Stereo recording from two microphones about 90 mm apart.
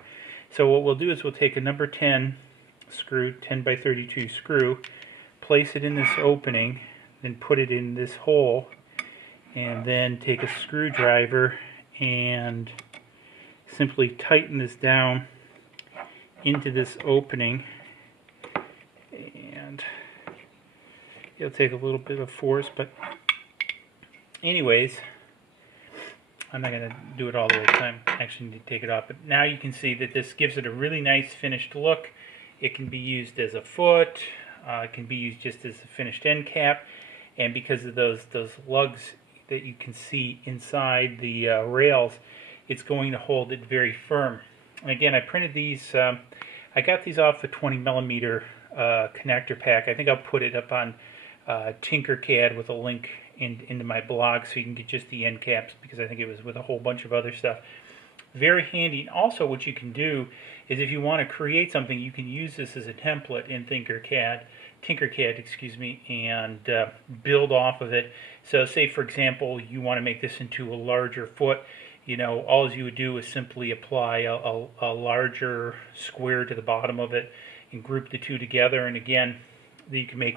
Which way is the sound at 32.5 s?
35° left (ahead or behind).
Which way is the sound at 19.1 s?
35° left (ahead or behind).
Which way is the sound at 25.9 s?
30° left (ahead or behind).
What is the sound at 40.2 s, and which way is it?
Speech, 35° left (ahead or behind).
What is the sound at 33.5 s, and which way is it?
Speech, 20° left (ahead or behind).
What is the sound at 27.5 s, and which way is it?
Cutlery, centre (ahead or behind).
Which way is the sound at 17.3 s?
30° left (ahead or behind).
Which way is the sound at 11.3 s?
35° left (ahead or behind).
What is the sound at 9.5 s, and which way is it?
Speech, 30° left (ahead or behind).